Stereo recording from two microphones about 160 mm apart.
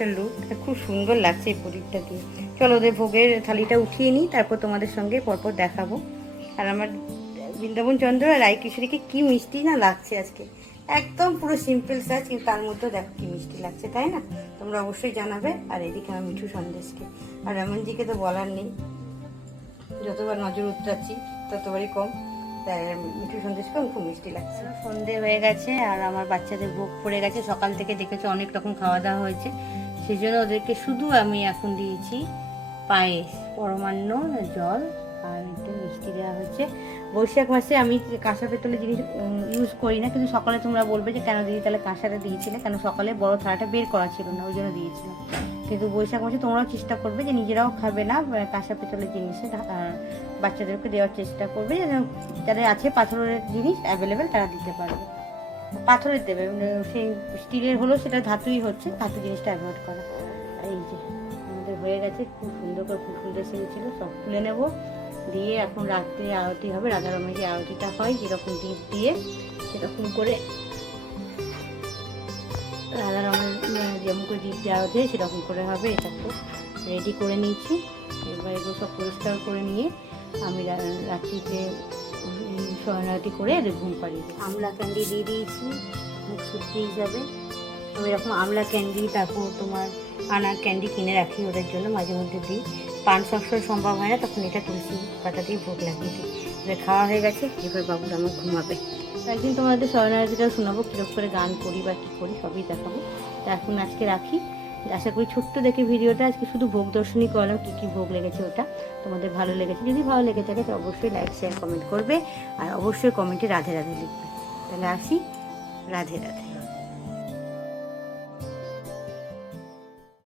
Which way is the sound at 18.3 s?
Centre (ahead or behind).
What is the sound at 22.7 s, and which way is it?
Speech, 20° right (ahead or behind).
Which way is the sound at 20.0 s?
Centre (ahead or behind).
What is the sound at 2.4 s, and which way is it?
A woman's voice, 15° right (ahead or behind).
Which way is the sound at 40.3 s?
30° right (ahead or behind).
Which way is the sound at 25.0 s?
15° right (ahead or behind).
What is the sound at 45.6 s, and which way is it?
Speech, 20° right (ahead or behind).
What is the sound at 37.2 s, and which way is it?
Speech, 25° right (ahead or behind).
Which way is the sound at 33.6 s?
25° right (ahead or behind).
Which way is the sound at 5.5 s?
15° right (ahead or behind).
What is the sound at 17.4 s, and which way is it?
A woman's voice, 15° right (ahead or behind).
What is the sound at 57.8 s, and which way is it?
A woman's voice, 40° right (ahead or behind).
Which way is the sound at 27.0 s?
20° right (ahead or behind).